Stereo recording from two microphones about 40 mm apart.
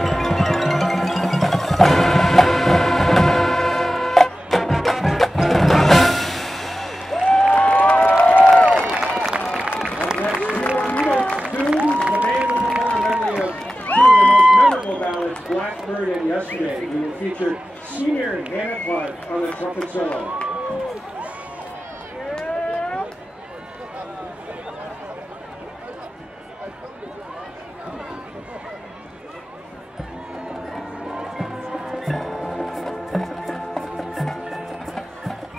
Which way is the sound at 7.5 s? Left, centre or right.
Left.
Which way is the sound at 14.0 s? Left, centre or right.
Left.